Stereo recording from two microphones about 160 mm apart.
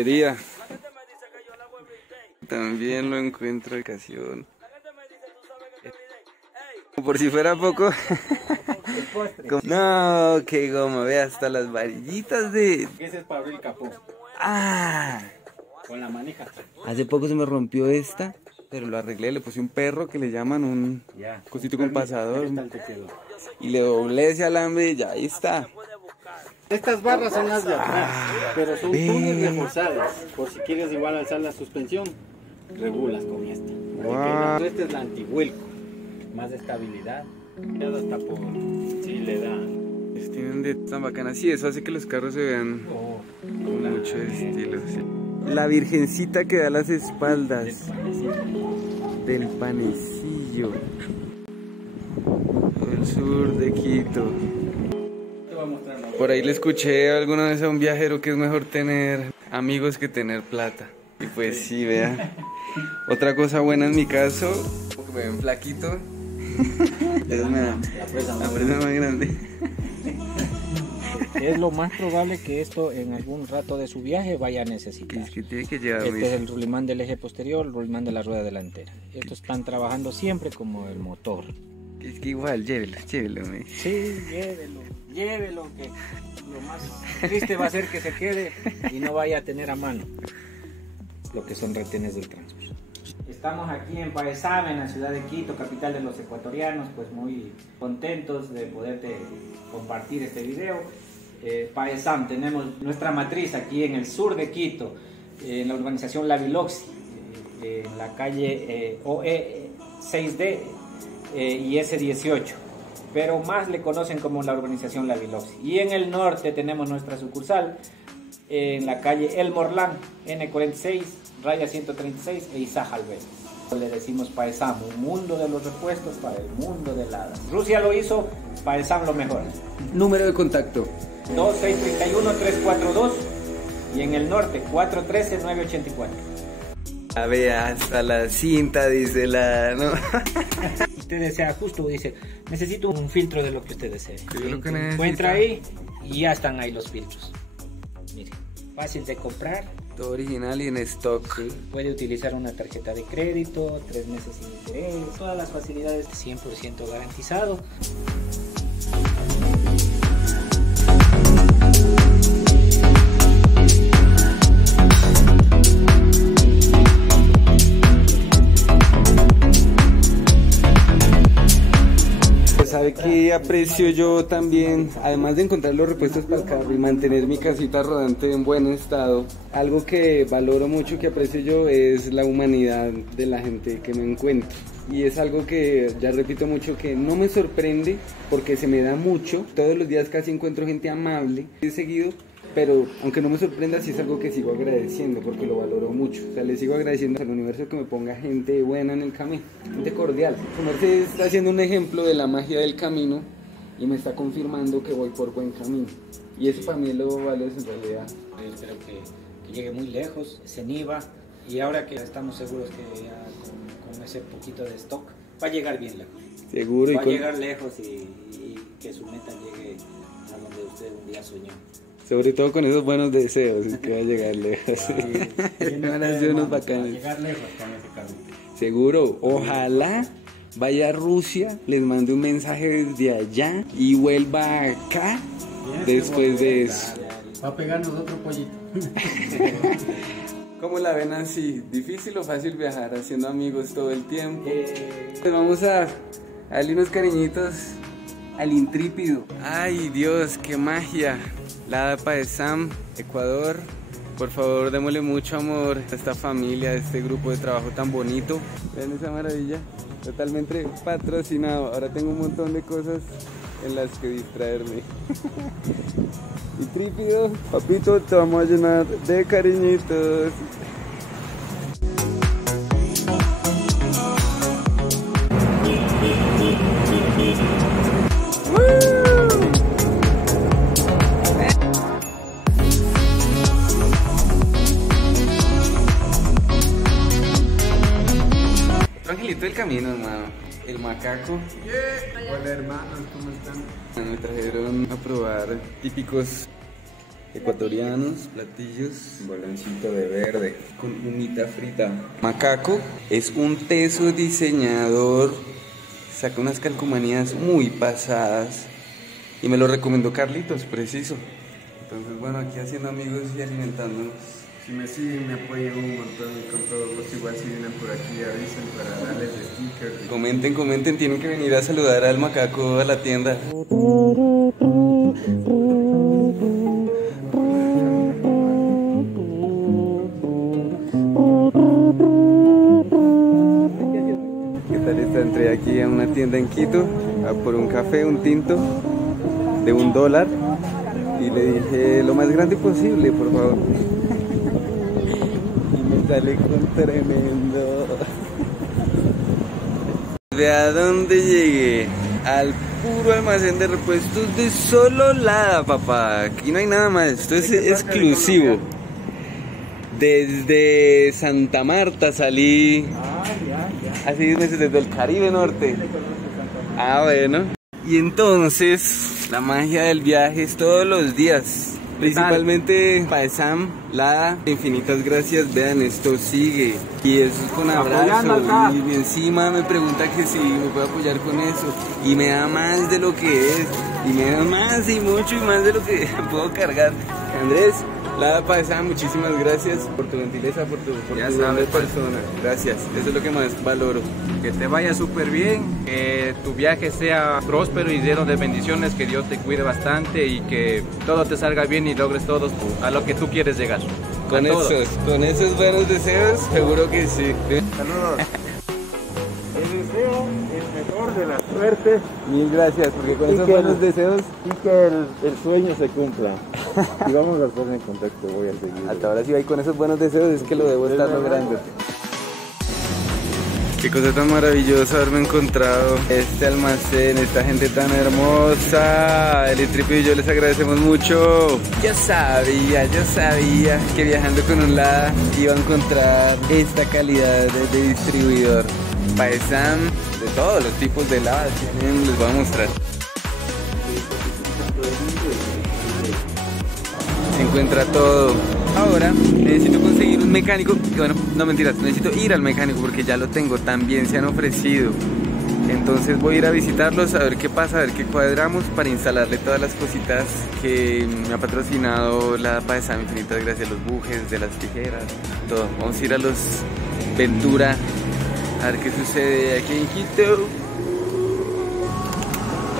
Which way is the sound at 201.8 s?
35° left (ahead or behind).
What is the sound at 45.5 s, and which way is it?
A man's voice, 15° left (ahead or behind).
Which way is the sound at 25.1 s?
45° left (ahead or behind).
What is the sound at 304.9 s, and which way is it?
Speech, 30° right (ahead or behind).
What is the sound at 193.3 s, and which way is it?
Speech, 75° left (ahead or behind).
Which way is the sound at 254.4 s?
5° right (ahead or behind).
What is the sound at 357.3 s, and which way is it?
Speech, 45° left (ahead or behind).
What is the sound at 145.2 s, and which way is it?
Speech, 65° left (ahead or behind).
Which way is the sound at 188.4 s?
75° left (ahead or behind).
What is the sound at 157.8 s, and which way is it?
Music, centre (ahead or behind).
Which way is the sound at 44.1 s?
5° left (ahead or behind).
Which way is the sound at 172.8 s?
40° left (ahead or behind).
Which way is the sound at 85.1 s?
20° left (ahead or behind).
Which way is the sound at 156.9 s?
65° left (ahead or behind).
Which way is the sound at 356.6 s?
20° left (ahead or behind).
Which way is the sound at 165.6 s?
Centre (ahead or behind).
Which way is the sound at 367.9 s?
5° right (ahead or behind).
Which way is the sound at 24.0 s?
25° left (ahead or behind).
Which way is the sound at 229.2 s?
50° left (ahead or behind).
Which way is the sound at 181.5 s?
70° left (ahead or behind).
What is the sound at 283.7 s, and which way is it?
Music, centre (ahead or behind).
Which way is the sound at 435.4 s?
25° right (ahead or behind).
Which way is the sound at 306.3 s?
20° right (ahead or behind).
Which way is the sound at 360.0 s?
85° left.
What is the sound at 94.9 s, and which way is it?
Speech, 20° left (ahead or behind).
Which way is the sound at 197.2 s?
70° left (ahead or behind).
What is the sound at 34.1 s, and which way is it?
A man's voice, 20° left (ahead or behind).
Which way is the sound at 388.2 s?
25° right (ahead or behind).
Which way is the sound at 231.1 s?
70° left (ahead or behind).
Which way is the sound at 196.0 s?
85° left.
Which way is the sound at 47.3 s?
20° left (ahead or behind).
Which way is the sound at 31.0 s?
30° left (ahead or behind).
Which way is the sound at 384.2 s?
25° right (ahead or behind).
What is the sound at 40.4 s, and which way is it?
Speech, centre (ahead or behind).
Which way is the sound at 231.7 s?
45° left (ahead or behind).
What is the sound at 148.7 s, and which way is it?
Speech, 75° left (ahead or behind).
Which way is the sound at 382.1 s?
20° right (ahead or behind).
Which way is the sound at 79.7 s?
45° right (ahead or behind).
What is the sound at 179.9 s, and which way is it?
Speech, 70° left (ahead or behind).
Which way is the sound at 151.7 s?
90° left.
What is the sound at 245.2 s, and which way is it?
Speech, 80° left.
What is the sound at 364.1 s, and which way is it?
A man's voice, 20° left (ahead or behind).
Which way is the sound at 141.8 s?
90° left.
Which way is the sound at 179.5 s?
50° left (ahead or behind).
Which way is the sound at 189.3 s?
85° left.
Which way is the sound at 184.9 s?
75° left (ahead or behind).